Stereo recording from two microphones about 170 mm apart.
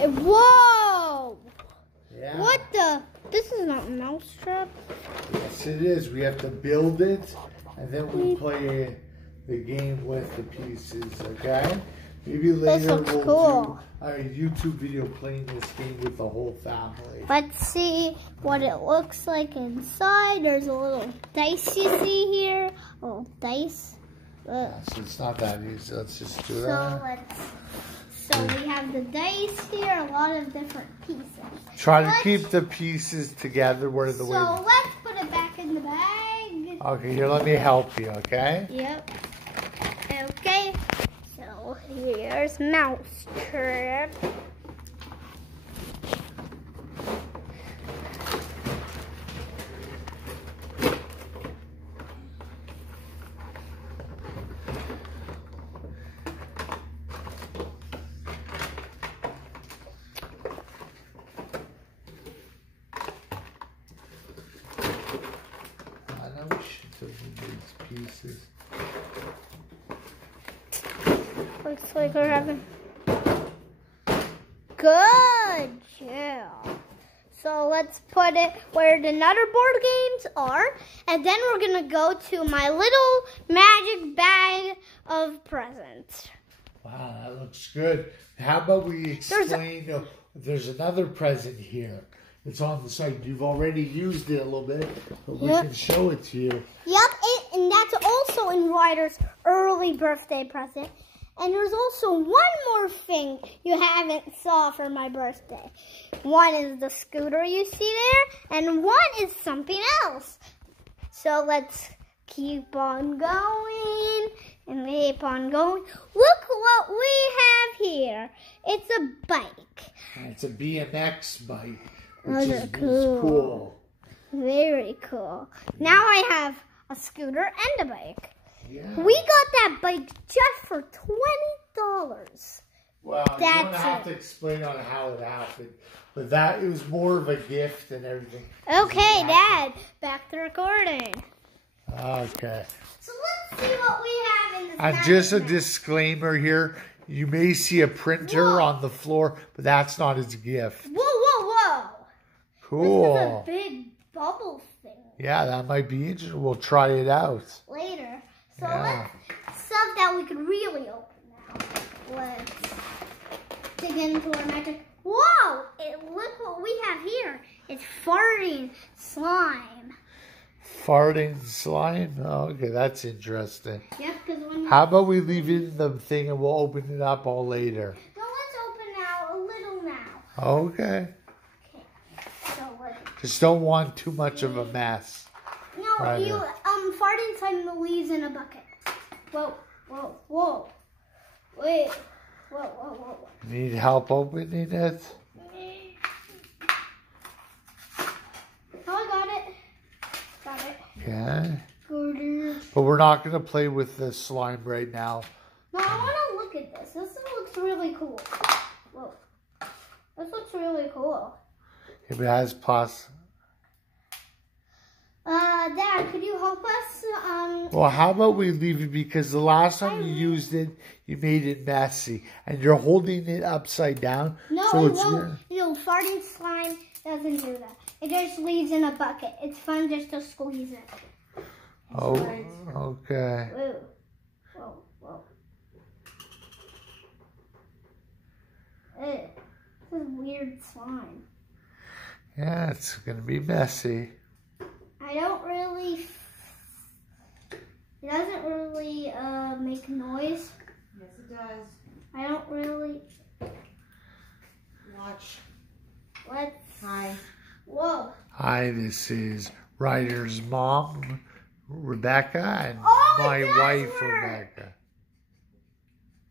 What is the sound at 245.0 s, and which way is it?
A child's voice, 20° left (ahead or behind).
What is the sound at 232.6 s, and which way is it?
Speech, centre (ahead or behind).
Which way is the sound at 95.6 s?
90° left.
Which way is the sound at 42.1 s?
5° right (ahead or behind).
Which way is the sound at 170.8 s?
Centre (ahead or behind).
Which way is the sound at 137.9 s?
70° left (ahead or behind).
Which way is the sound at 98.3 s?
20° left (ahead or behind).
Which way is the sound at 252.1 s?
20° left (ahead or behind).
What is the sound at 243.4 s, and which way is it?
Speech, centre (ahead or behind).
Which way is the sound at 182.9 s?
5° left (ahead or behind).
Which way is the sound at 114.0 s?
15° left (ahead or behind).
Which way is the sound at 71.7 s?
10° left (ahead or behind).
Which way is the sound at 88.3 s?
50° left (ahead or behind).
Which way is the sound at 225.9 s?
15° left (ahead or behind).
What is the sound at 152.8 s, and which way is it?
Speech, centre (ahead or behind).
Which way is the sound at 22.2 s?
30° right (ahead or behind).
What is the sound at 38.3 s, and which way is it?
Speech, 50° right (ahead or behind).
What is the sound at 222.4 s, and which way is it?
A child's voice, 10° left (ahead or behind).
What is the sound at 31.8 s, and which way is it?
Speech, 10° right (ahead or behind).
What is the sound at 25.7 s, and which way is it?
A child's voice, 25° left (ahead or behind).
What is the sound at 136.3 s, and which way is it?
Speech, 60° left (ahead or behind).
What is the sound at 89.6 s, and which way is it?
A man's voice, 45° left (ahead or behind).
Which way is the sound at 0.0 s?
25° left (ahead or behind).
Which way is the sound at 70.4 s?
5° left (ahead or behind).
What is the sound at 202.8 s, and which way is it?
A child's voice, 25° left (ahead or behind).